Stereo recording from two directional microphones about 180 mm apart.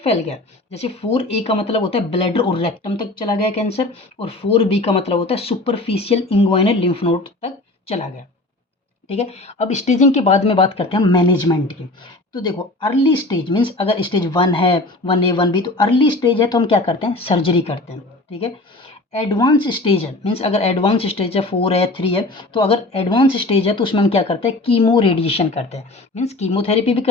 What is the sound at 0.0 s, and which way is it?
Speech, 35° left (ahead or behind).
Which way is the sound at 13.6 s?
30° left (ahead or behind).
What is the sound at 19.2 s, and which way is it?
Speech, 25° left (ahead or behind).